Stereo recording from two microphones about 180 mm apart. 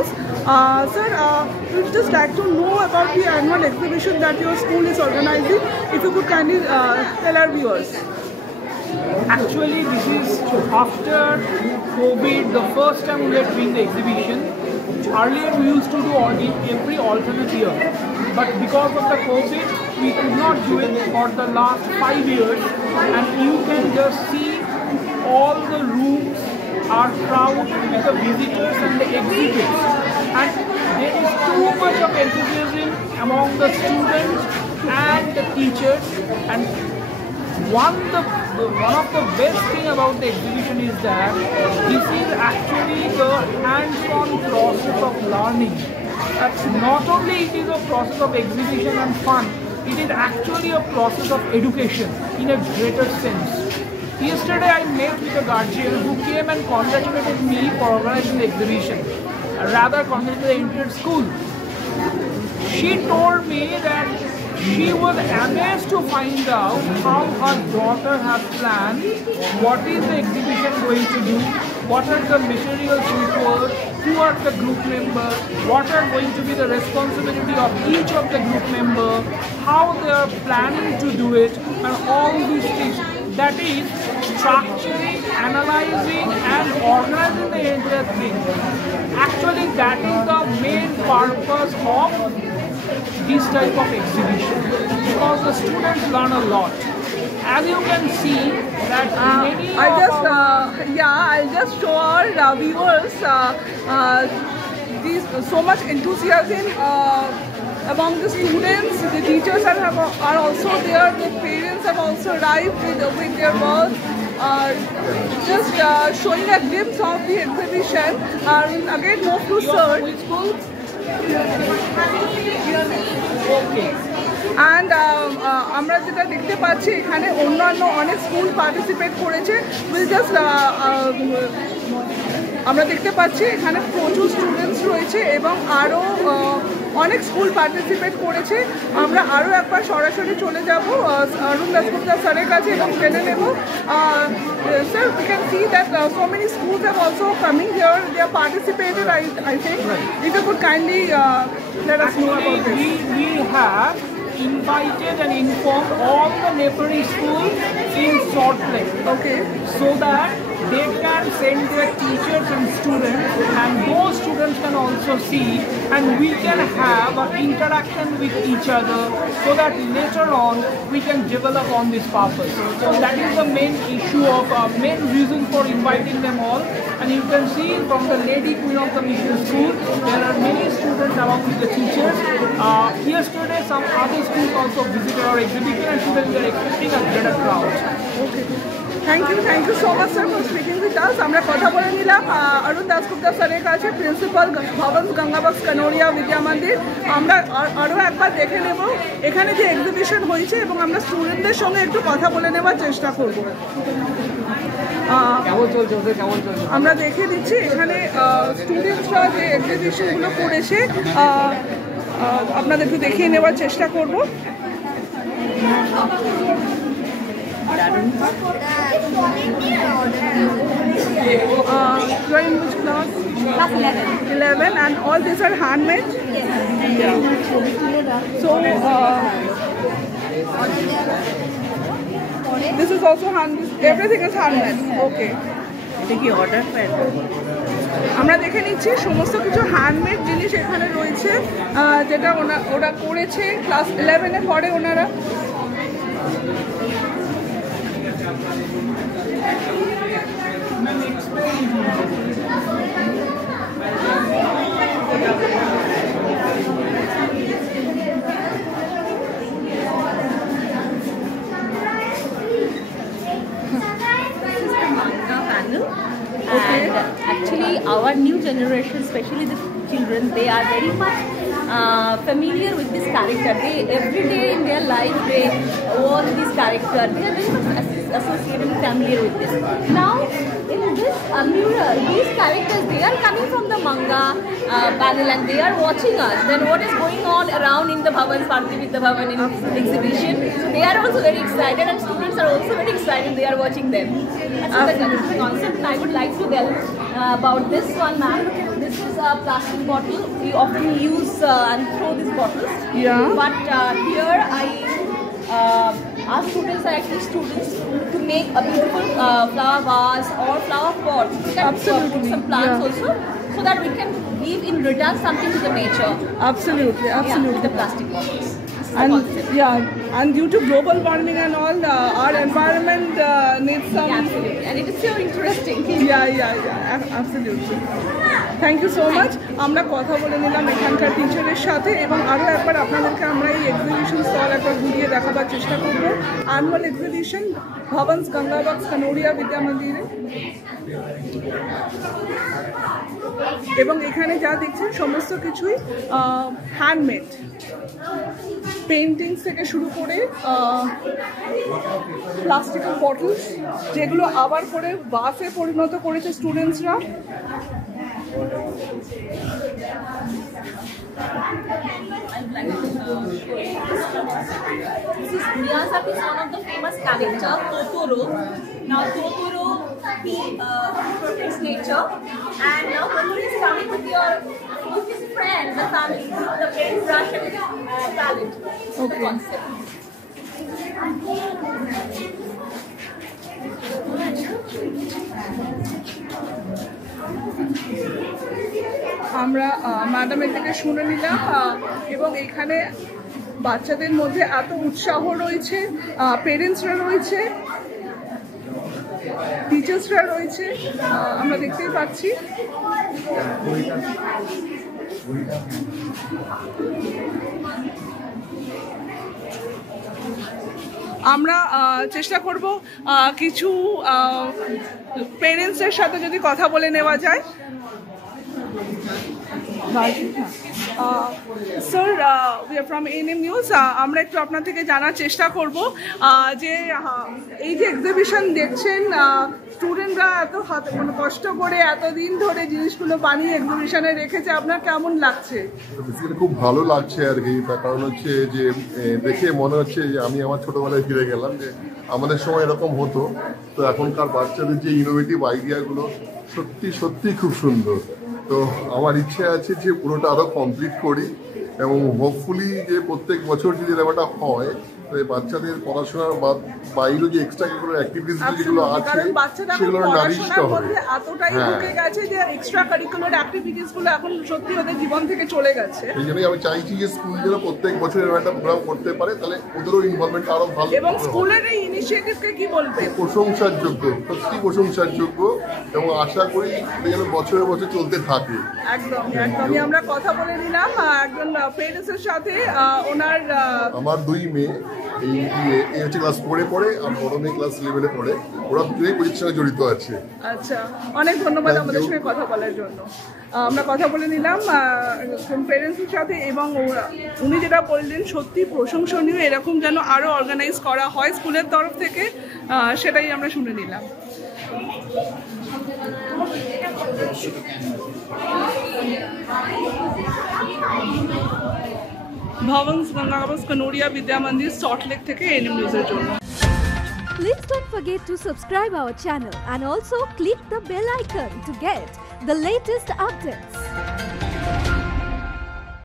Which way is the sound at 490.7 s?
15° right (ahead or behind).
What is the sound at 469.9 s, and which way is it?
A man's voice, 10° right (ahead or behind).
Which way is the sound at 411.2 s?
20° left (ahead or behind).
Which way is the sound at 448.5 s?
10° right (ahead or behind).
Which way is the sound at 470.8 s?
25° right (ahead or behind).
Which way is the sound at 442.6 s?
15° right (ahead or behind).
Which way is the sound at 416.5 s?
10° right (ahead or behind).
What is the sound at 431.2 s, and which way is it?
A man's voice, 10° right (ahead or behind).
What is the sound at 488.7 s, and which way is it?
A man's voice, centre (ahead or behind).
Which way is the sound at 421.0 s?
20° right (ahead or behind).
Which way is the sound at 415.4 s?
10° right (ahead or behind).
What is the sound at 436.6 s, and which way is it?
A man's voice, 10° right (ahead or behind).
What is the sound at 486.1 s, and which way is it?
Speech, 5° left (ahead or behind).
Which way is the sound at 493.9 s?
5° right (ahead or behind).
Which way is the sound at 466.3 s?
5° right (ahead or behind).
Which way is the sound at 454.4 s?
10° right (ahead or behind).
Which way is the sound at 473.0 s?
10° right (ahead or behind).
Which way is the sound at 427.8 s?
5° right (ahead or behind).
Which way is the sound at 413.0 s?
Centre (ahead or behind).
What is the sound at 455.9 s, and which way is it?
A man's voice, 10° right (ahead or behind).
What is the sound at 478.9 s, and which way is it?
A woman's voice, 20° right (ahead or behind).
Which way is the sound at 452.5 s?
10° right (ahead or behind).